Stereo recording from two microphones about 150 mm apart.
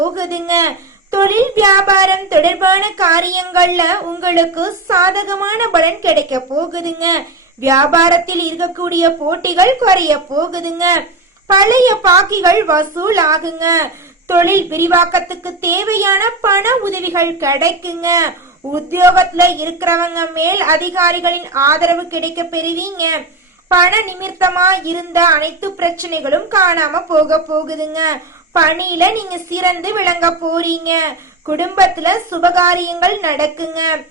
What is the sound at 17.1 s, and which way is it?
A woman's voice, 20° right (ahead or behind).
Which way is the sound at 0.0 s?
20° right (ahead or behind).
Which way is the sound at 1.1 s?
20° right (ahead or behind).